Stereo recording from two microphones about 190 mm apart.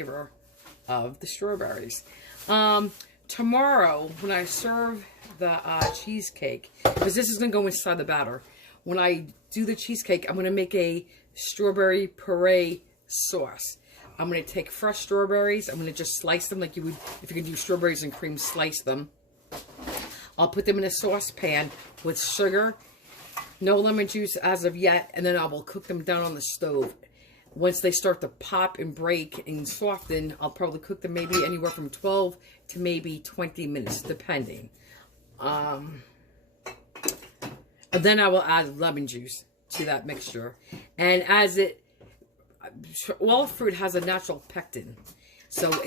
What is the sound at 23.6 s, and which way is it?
Speech, 60° left (ahead or behind).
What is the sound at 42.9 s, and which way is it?
Speech, 60° left (ahead or behind).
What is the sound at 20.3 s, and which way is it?
Speech, 60° left (ahead or behind).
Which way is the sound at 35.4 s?
60° left (ahead or behind).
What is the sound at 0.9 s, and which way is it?
Speech, 60° left (ahead or behind).